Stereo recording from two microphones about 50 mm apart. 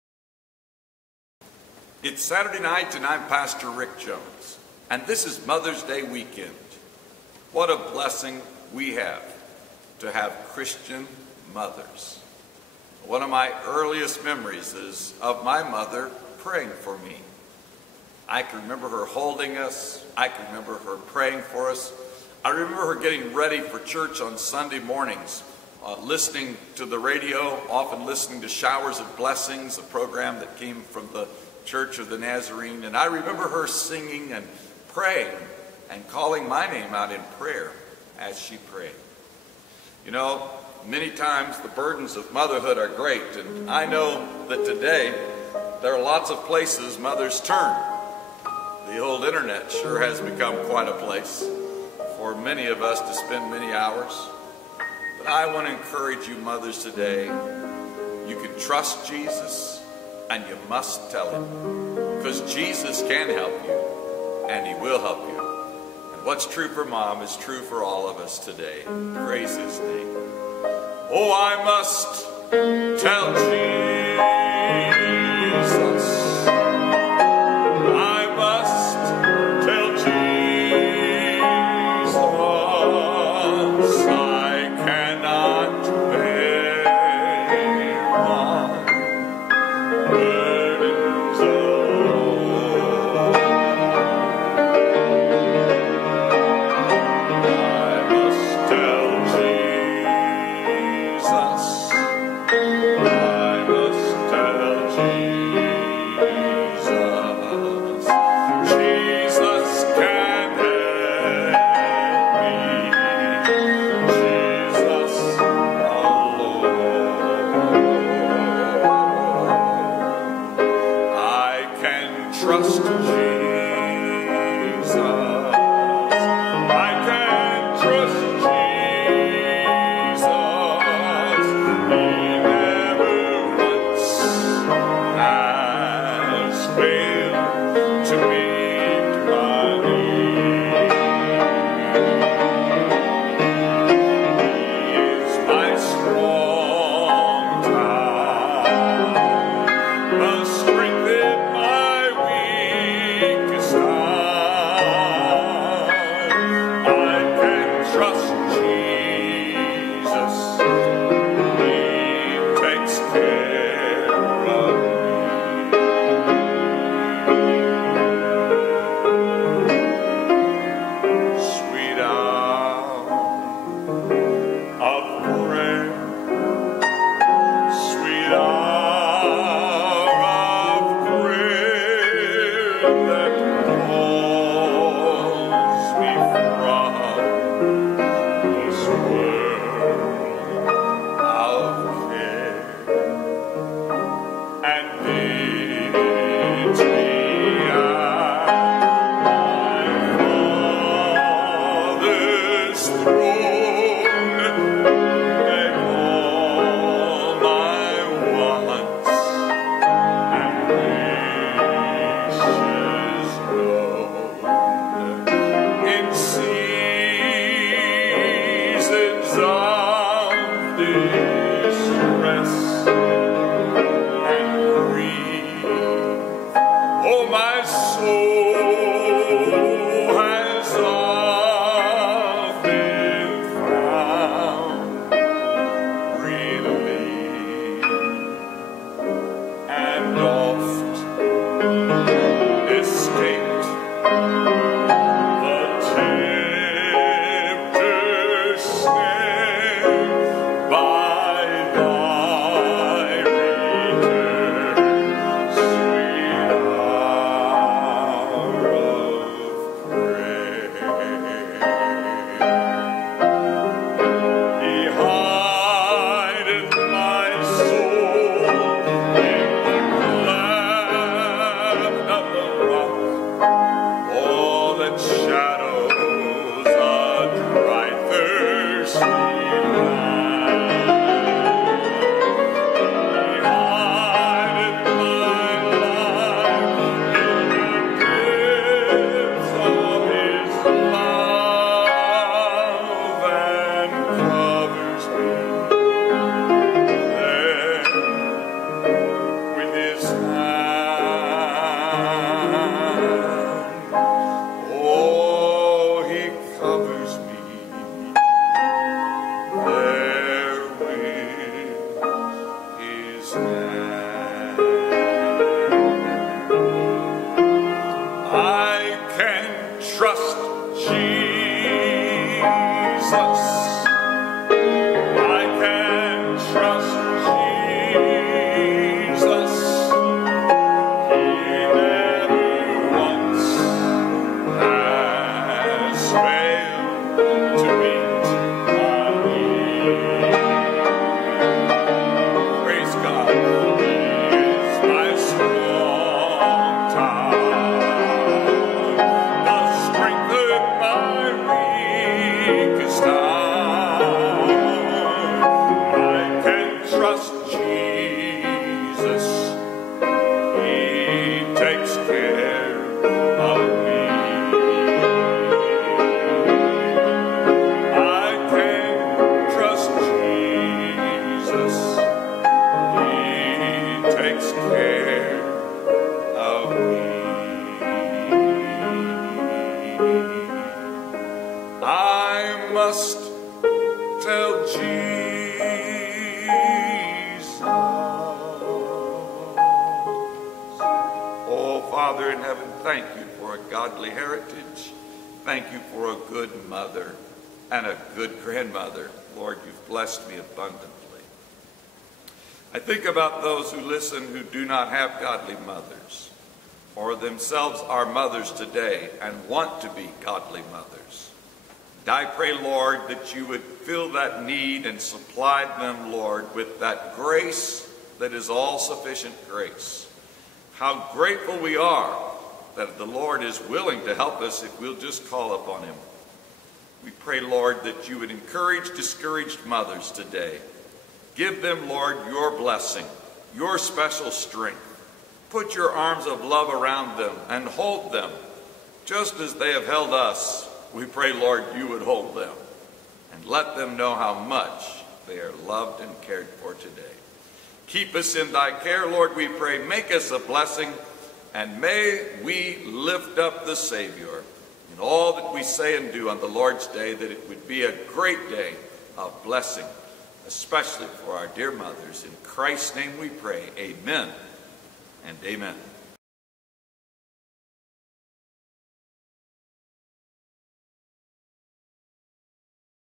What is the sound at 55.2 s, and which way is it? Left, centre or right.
A man's voice, centre.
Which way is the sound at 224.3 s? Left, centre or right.
Centre.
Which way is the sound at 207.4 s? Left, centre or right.
Right.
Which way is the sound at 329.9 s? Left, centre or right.
Left.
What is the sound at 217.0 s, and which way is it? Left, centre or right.
Music, centre.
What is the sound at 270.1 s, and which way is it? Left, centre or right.
Music, centre.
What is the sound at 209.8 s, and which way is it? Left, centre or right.
Music, left.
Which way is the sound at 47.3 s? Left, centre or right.
Centre.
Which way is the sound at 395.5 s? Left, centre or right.
Centre.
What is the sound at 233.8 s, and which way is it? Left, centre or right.
Music, centre.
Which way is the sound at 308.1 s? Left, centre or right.
Left.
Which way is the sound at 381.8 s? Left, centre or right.
Centre.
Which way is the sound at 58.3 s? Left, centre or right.
Centre.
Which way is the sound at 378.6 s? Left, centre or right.
Centre.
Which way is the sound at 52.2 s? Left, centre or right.
Centre.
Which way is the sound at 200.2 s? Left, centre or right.
Centre.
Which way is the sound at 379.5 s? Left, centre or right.
Centre.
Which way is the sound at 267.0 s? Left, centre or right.
Centre.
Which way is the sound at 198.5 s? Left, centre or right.
Left.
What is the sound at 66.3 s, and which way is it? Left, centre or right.
A man's voice, centre.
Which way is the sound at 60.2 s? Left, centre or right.
Centre.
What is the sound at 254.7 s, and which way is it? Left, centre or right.
Music, left.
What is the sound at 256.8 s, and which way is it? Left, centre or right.
Music, centre.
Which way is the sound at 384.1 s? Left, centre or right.
Centre.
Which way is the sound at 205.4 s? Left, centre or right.
Centre.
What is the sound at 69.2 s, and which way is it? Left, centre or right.
A man's voice, centre.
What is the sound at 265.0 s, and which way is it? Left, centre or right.
Music, centre.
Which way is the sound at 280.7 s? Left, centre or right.
Left.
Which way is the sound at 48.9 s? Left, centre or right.
Right.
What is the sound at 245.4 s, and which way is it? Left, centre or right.
Music, centre.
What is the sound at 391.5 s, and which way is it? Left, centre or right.
Music, right.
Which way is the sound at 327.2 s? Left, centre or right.
Centre.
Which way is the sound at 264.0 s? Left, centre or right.
Left.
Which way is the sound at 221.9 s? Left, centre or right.
Left.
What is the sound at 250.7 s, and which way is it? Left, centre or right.
Music, centre.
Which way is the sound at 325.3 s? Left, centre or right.
Centre.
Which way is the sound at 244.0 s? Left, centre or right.
Left.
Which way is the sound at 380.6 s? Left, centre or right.
Left.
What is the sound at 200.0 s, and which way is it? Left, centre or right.
Music, left.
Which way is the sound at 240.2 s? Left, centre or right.
Centre.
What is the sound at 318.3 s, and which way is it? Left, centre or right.
Music, centre.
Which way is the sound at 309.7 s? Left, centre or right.
Centre.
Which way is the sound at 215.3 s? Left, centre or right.
Left.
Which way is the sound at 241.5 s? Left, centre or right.
Left.